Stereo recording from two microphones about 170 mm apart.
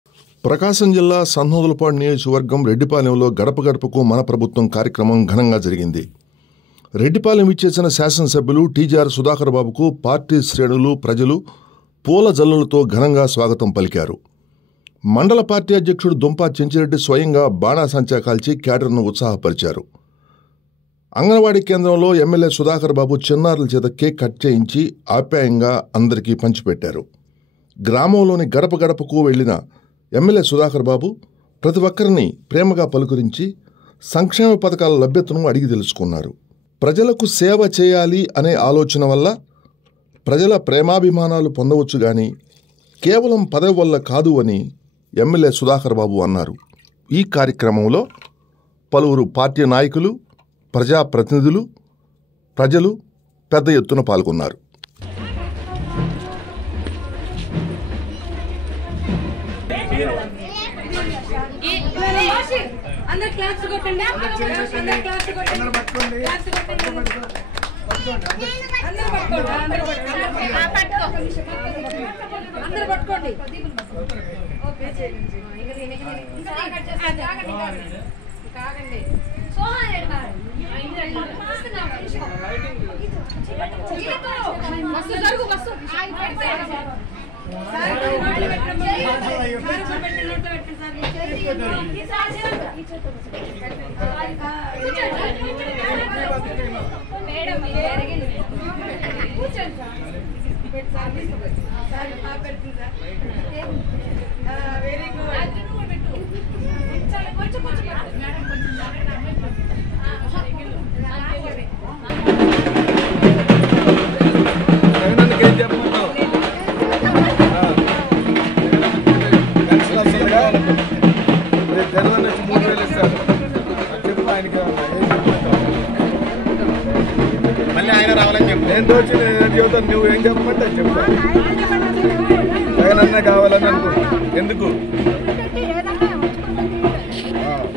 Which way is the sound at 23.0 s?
35° left (ahead or behind).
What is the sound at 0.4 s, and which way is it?
Speech, 40° left (ahead or behind).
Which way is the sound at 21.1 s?
30° left (ahead or behind).